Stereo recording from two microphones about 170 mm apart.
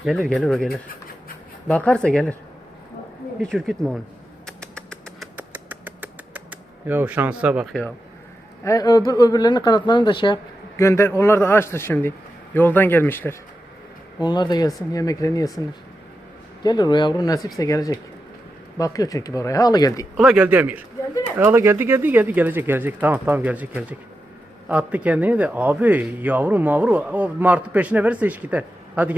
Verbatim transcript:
Gelir gelir o gelir. Bakarsa gelir. Hiç ürkütme onu. Ya şansa bak ya. E, öbür, öbürlerinin kanatlarını da şey yap. Gönder. Onlar da açtır şimdi. Yoldan gelmişler. Onlar da gelsin. Yemeklerini yesinler. Gelir o yavru. Nasipse gelecek. Bakıyor çünkü buraya. Hala geldi. Hala geldi Emir. Geldi mi? Hala geldi geldi geldi. Gelecek gelecek. Tamam tamam gelecek gelecek. Attı kendini de. Abi yavru mavru. O martı peşine verirse iş gider. Hadi gel.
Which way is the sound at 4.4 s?
5° left (ahead or behind).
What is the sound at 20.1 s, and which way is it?
A man's voice, 5° right (ahead or behind).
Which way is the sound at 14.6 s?
20° left (ahead or behind).